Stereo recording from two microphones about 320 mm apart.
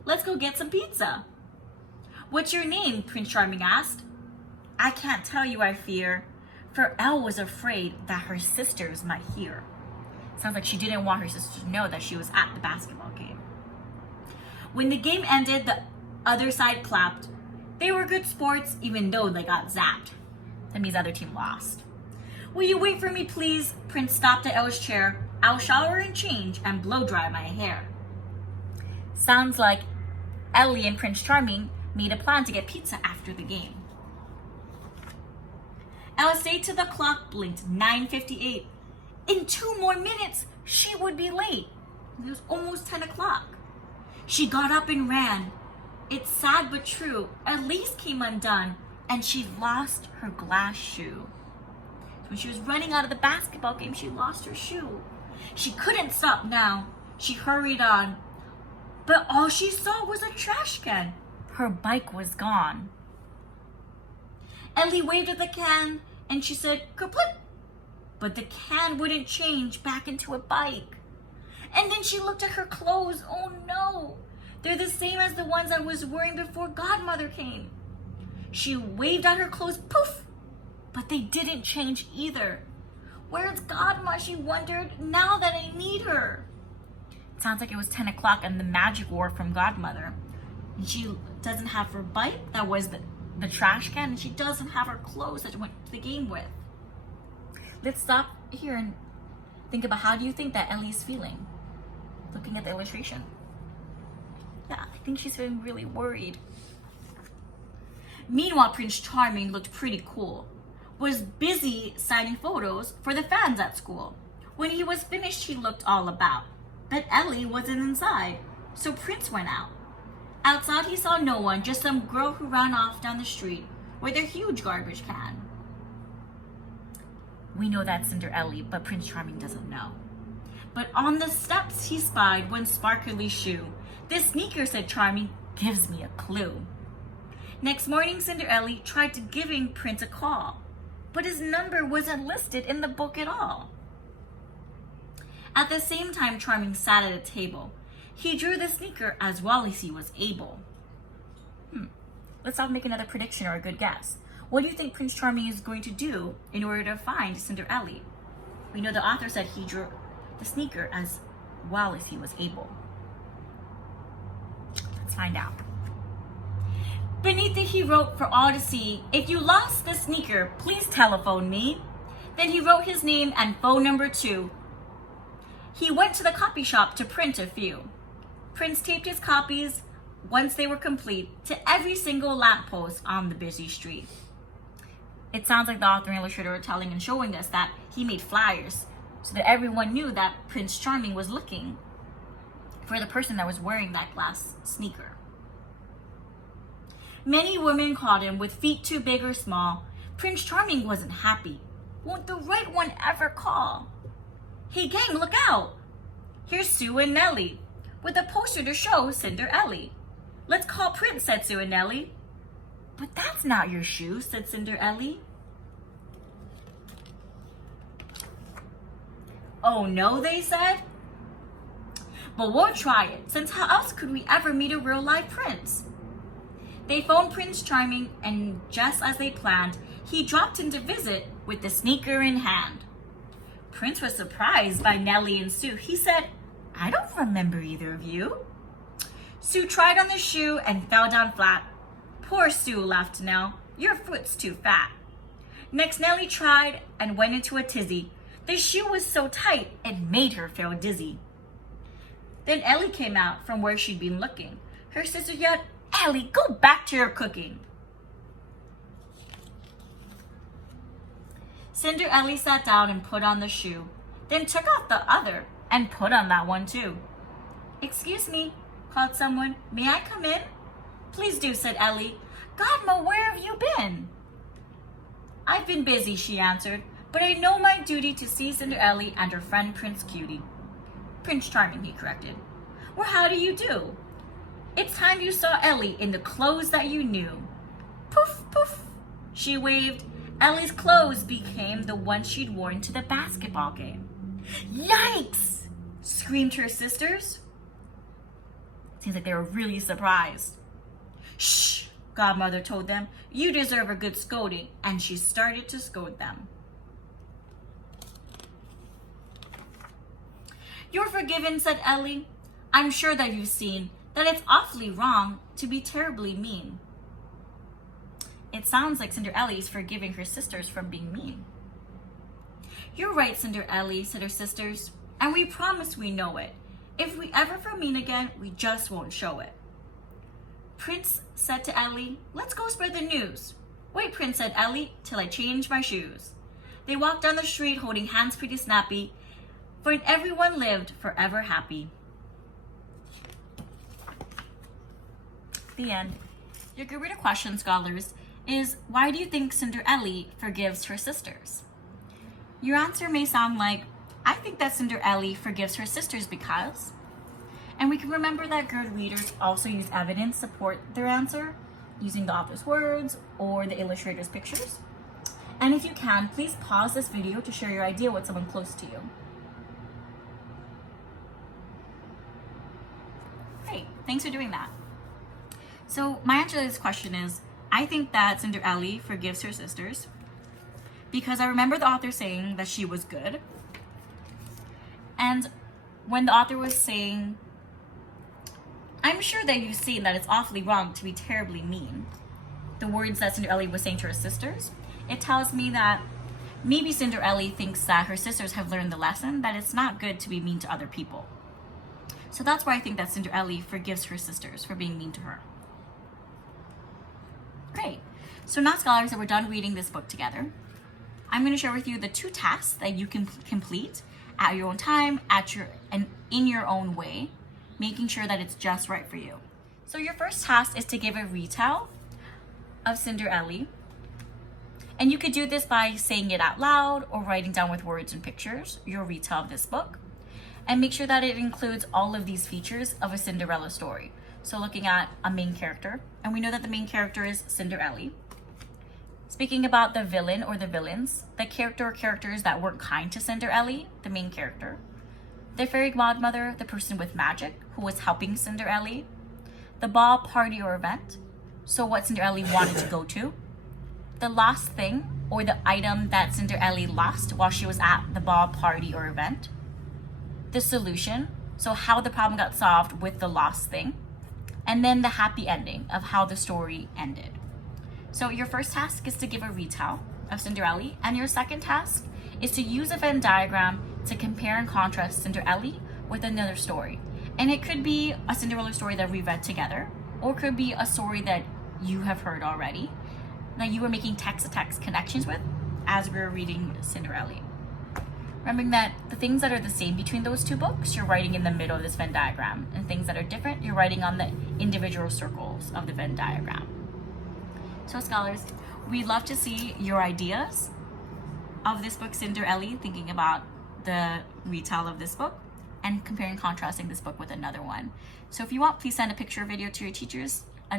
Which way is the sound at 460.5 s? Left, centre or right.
Centre.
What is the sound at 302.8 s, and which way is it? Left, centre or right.
A woman's voice, centre.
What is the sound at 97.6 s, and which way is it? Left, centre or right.
A woman's voice, centre.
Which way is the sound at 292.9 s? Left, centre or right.
Centre.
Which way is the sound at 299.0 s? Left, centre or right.
Centre.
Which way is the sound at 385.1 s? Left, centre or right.
Centre.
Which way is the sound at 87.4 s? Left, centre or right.
Centre.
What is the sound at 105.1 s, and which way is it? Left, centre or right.
A woman's voice, centre.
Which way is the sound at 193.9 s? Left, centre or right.
Centre.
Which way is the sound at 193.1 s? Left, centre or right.
Centre.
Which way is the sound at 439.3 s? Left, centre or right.
Centre.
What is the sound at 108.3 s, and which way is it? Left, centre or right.
A woman's voice, centre.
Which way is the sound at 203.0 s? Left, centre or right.
Centre.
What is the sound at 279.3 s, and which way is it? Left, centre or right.
A woman's voice, centre.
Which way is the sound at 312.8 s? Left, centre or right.
Centre.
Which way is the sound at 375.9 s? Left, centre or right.
Centre.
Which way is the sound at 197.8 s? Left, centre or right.
Centre.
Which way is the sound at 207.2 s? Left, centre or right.
Centre.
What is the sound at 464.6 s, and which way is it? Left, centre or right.
A woman's voice, centre.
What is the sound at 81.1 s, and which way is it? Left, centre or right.
A woman's voice, centre.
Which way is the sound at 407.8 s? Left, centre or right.
Centre.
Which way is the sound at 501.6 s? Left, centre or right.
Centre.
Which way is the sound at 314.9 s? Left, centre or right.
Centre.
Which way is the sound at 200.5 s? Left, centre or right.
Centre.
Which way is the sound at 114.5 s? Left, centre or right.
Centre.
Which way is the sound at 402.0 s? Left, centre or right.
Centre.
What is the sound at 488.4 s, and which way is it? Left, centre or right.
A woman's voice, centre.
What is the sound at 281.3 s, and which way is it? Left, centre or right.
A woman's voice, centre.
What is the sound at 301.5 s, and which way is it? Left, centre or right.
A woman's voice, centre.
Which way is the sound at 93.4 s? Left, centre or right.
Centre.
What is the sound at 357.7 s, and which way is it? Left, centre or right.
Speech, centre.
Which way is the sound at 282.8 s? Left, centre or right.
Centre.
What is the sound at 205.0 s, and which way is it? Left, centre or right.
A woman's voice, centre.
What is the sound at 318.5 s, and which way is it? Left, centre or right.
A woman's voice, centre.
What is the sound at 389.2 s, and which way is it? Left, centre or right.
A woman's voice, centre.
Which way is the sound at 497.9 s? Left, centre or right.
Centre.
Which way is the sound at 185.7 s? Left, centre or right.
Centre.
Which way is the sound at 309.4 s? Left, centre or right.
Centre.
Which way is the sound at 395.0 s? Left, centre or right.
Centre.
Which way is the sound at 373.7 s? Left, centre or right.
Centre.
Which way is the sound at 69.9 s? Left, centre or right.
Centre.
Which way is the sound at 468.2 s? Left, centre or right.
Centre.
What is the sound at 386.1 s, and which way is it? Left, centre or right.
A woman's voice, centre.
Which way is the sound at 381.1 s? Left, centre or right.
Centre.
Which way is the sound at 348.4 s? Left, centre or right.
Centre.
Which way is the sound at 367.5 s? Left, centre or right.
Centre.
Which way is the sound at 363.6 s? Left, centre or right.
Centre.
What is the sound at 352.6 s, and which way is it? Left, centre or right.
A woman's voice, centre.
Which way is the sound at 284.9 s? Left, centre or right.
Centre.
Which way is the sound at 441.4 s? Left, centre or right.
Centre.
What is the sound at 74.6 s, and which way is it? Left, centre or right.
A woman's voice, centre.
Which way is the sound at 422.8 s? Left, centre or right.
Centre.